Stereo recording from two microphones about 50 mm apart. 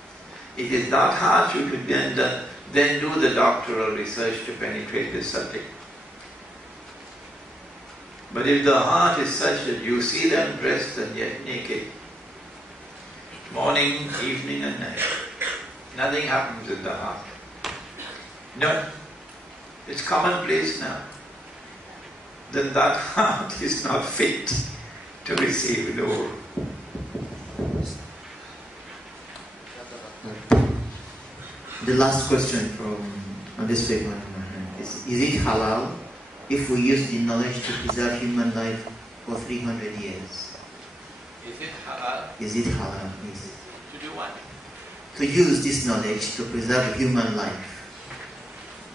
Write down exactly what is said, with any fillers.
It is not harsh if you then, then do the doctoral research to penetrate this subject. But if the heart is such that you see them dressed and yet naked, morning, evening and night, nothing happens in the heart. No, it's commonplace now. Then that heart is not fit to receive Nur. The last question from this paper is, is it halal if we use the knowledge to preserve human life for three hundred years? Is it halal? Is it halal? Yes. To do what? To use this knowledge to preserve human life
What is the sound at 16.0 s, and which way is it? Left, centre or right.
Speech, centre.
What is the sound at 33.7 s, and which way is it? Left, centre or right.
Speech, centre.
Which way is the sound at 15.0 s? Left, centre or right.
Right.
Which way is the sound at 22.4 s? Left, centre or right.
Centre.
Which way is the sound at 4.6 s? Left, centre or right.
Centre.